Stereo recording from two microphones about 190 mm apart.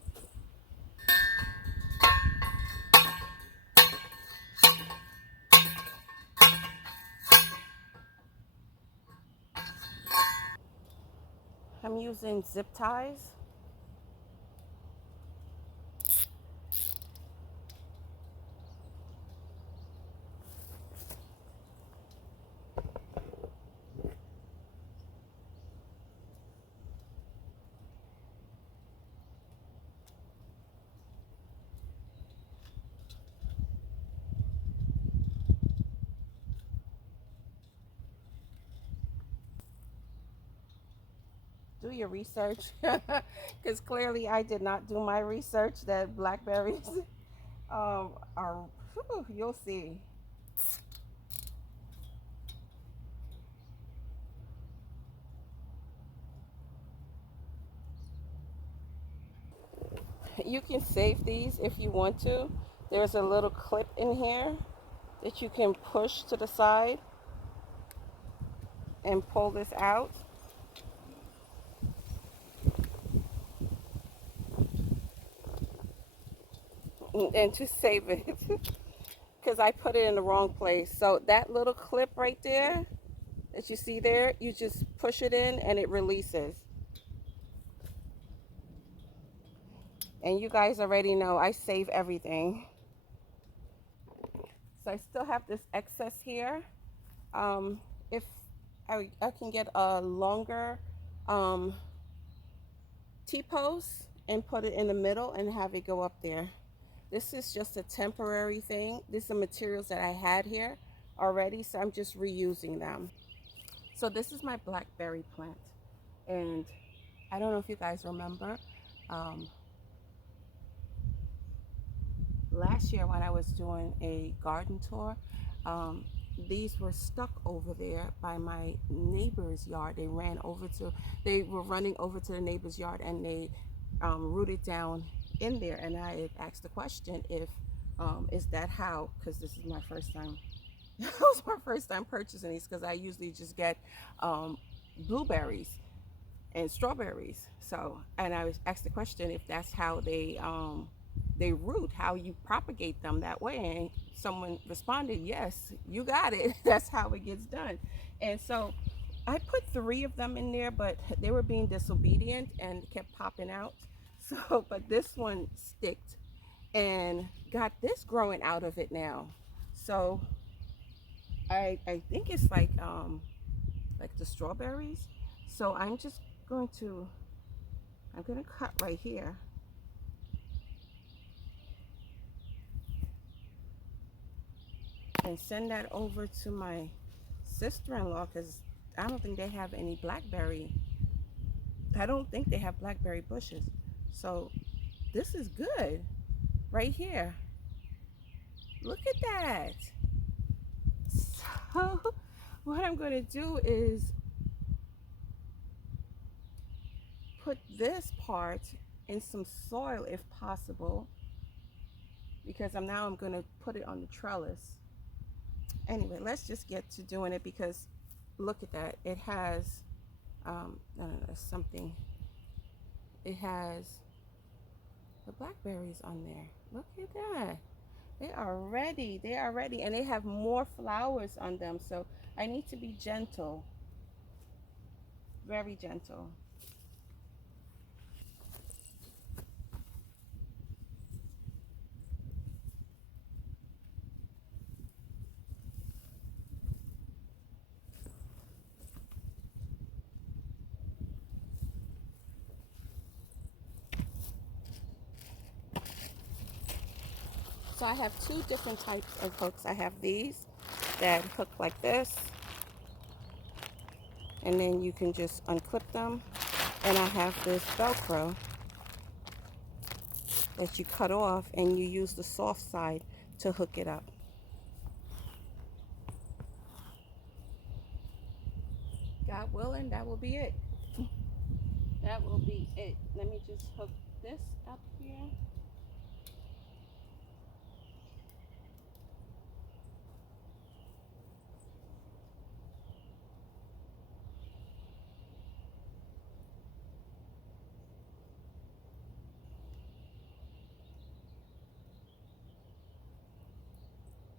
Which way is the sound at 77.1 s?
10° left (ahead or behind).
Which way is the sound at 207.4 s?
15° left (ahead or behind).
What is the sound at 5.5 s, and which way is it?
Music, 15° left (ahead or behind).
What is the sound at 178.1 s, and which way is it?
Speech, 15° left (ahead or behind).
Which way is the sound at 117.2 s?
10° left (ahead or behind).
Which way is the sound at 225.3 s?
15° left (ahead or behind).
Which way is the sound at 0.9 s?
20° left (ahead or behind).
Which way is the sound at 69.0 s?
15° left (ahead or behind).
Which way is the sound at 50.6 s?
10° left (ahead or behind).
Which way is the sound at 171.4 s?
10° left (ahead or behind).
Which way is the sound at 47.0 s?
15° left (ahead or behind).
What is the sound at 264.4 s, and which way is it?
Speech, 15° left (ahead or behind).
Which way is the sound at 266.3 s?
Centre (ahead or behind).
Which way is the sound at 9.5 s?
15° left (ahead or behind).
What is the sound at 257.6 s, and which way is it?
Speech, 25° left (ahead or behind).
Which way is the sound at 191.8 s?
10° left (ahead or behind).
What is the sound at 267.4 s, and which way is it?
Speech, centre (ahead or behind).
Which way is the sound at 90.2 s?
15° left (ahead or behind).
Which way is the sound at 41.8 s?
15° left (ahead or behind).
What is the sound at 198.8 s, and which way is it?
A woman's voice, 15° left (ahead or behind).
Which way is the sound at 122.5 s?
10° left (ahead or behind).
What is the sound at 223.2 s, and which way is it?
A woman's voice, 15° left (ahead or behind).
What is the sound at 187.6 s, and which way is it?
A woman's voice, 10° left (ahead or behind).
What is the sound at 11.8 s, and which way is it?
A woman's voice, 10° left (ahead or behind).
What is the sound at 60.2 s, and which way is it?
Speech, 15° left (ahead or behind).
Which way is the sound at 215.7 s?
15° left (ahead or behind).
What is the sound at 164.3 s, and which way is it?
Speech, 10° left (ahead or behind).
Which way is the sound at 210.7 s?
5° left (ahead or behind).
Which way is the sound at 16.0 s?
Centre (ahead or behind).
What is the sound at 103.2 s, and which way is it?
A woman's voice, 20° left (ahead or behind).